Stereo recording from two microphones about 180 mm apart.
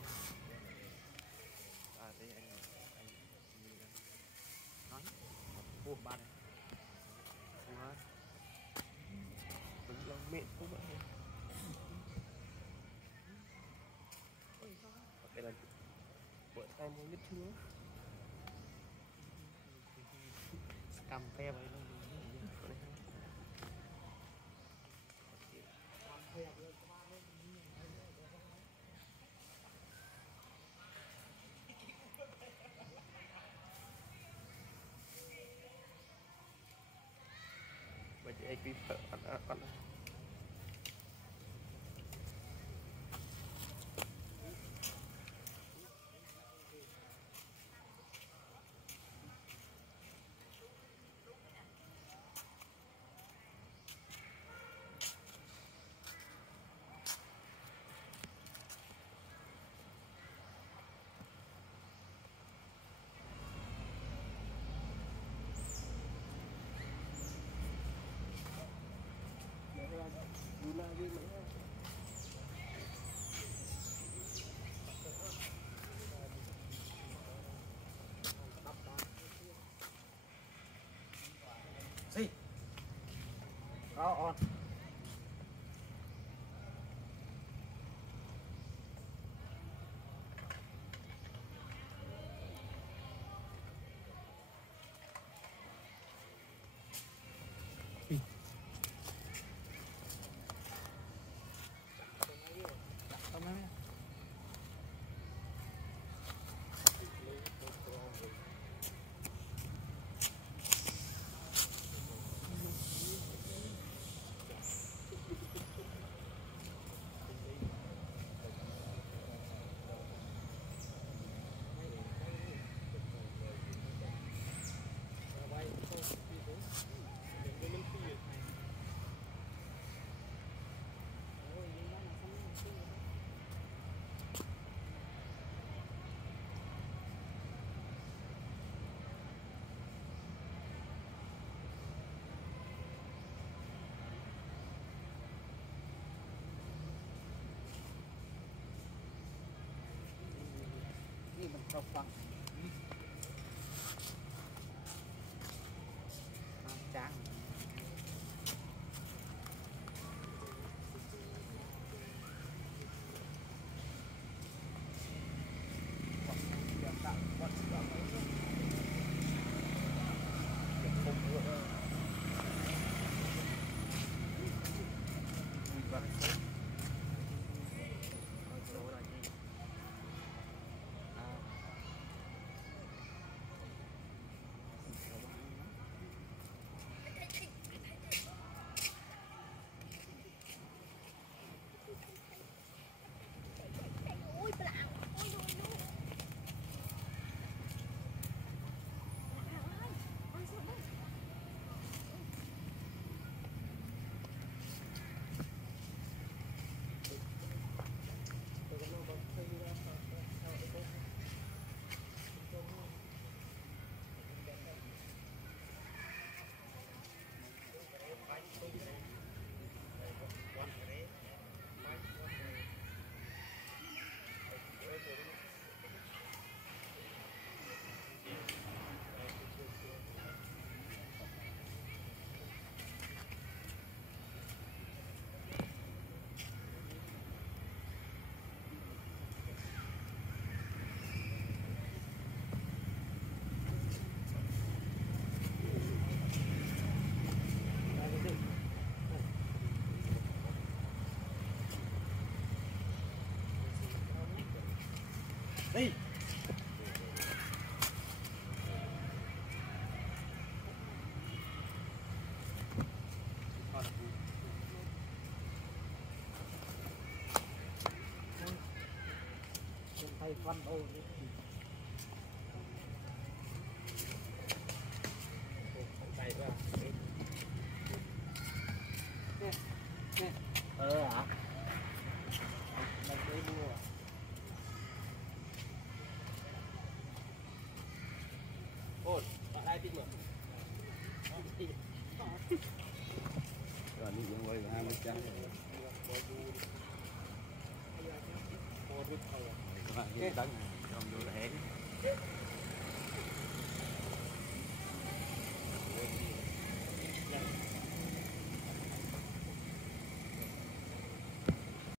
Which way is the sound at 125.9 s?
30° left (ahead or behind).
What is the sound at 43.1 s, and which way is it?
Vehicle, 30° left (ahead or behind).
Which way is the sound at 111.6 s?
30° left (ahead or behind).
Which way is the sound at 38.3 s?
10° right (ahead or behind).